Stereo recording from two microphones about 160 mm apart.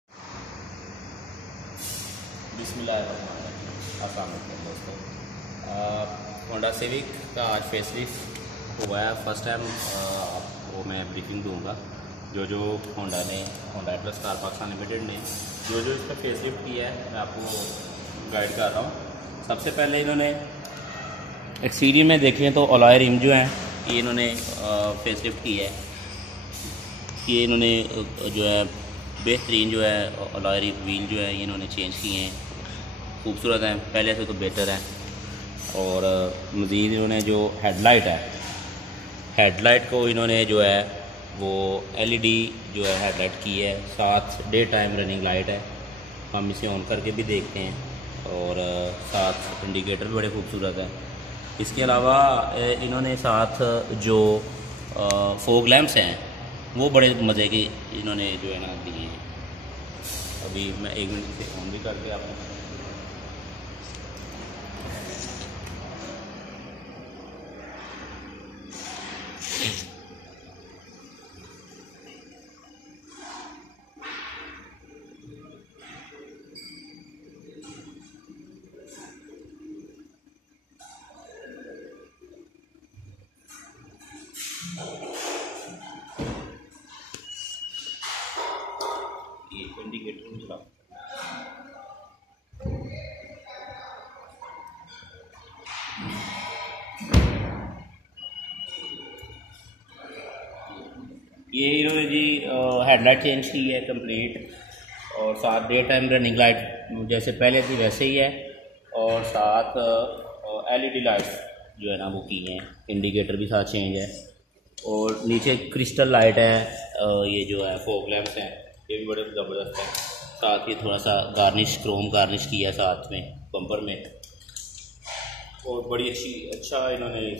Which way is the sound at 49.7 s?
35° right (ahead or behind).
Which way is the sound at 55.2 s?
60° right (ahead or behind).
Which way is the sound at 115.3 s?
20° right (ahead or behind).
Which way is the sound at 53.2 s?
10° right (ahead or behind).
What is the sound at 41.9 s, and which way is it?
Speech, 40° right (ahead or behind).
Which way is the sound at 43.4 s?
50° right (ahead or behind).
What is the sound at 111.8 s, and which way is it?
Speech, 50° right (ahead or behind).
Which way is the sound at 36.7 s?
40° right (ahead or behind).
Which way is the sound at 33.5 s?
35° right (ahead or behind).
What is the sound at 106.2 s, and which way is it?
A man's voice, 60° right (ahead or behind).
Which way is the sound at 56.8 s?
75° right (ahead or behind).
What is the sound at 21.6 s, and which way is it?
Speech, 40° right (ahead or behind).